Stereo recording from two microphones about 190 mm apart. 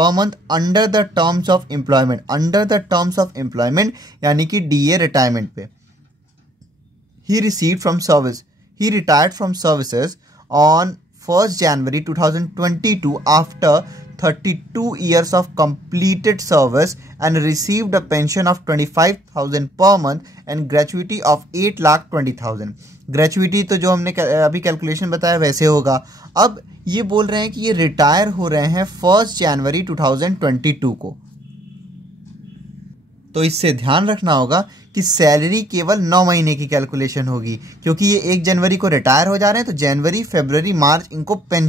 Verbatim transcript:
per month under the terms of employment, under the terms of employment यानी कि D A retirement पे. He received from service, he retired from services on first January two thousand twenty-two after thirty-two years of completed service and received a pension of twenty-five thousand per month and gratuity of eight lakh twenty thousand. Gratuity तो जो हमने अभी calculation बताया वैसे होगा. अब ये बोल रहे हैं कि ये रिटायर हो रहे हैं फर्स्ट जनवरी टू थाउजेंड ट्वेंटी टू को. तो इससे ध्यान रखना होगा कि सैलरी केवल नौ महीने की कैलकुलेशन होगी, क्योंकि ये एक जनवरी को रिटायर हो जा रहे हैं तो जनवरी, फरवरी, मार्च इनको पेंशन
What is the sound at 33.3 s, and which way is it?
Speech, 30° right (ahead or behind).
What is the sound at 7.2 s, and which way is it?
Speech, 20° right (ahead or behind).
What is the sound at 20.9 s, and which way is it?
Speech, 15° right (ahead or behind).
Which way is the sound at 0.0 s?
20° right (ahead or behind).